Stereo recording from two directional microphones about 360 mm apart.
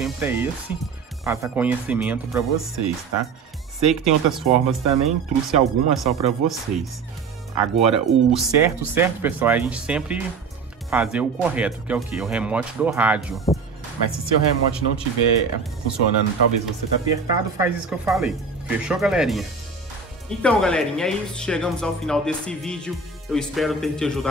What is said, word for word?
sempre é esse, passar conhecimento para vocês, tá? Sei que tem outras formas também, trouxe algumas só para vocês. Agora, o certo, certo, pessoal, é a gente sempre fazer o correto, que é o que? O remote do rádio. Mas se seu remote não estiver funcionando, talvez você tá apertado, faz isso que eu falei. Fechou, galerinha? Então, galerinha, é isso. Chegamos ao final desse vídeo. Eu espero ter te ajudado.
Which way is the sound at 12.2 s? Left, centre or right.
Centre.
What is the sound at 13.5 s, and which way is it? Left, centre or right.
Speech, centre.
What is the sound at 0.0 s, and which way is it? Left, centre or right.
Speech, centre.